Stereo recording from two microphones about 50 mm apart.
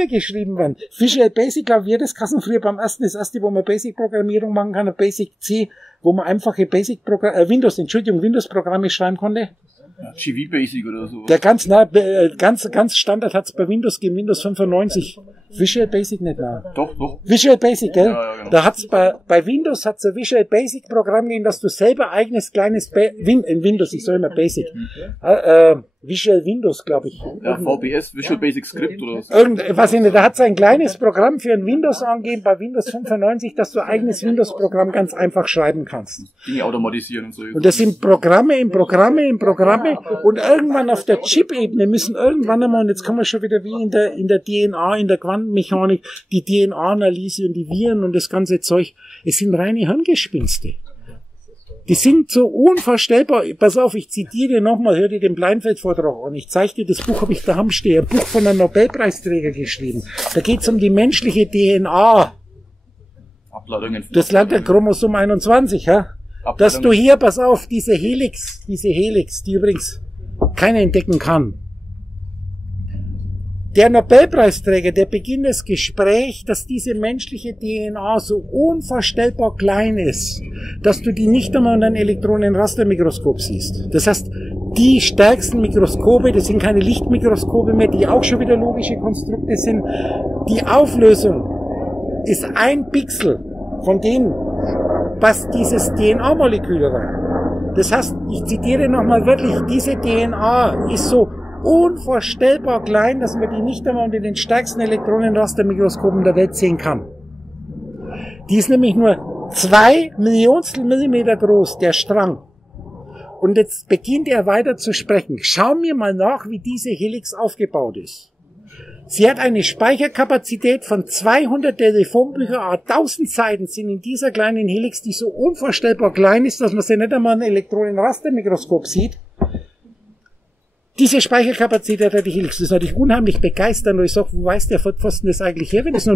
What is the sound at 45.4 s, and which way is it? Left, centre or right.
A man's voice, centre.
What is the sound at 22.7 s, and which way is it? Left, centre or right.
Speech, centre.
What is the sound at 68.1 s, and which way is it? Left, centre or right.
Speech, centre.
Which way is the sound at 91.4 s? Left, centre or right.
Right.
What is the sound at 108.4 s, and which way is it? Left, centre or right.
Speech, centre.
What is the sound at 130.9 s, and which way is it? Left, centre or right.
Speech, centre.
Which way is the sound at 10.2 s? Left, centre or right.
Left.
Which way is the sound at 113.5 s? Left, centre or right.
Centre.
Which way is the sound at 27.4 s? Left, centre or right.
Left.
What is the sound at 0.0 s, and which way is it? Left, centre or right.
Speech, centre.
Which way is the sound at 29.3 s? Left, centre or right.
Centre.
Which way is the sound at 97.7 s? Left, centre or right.
Centre.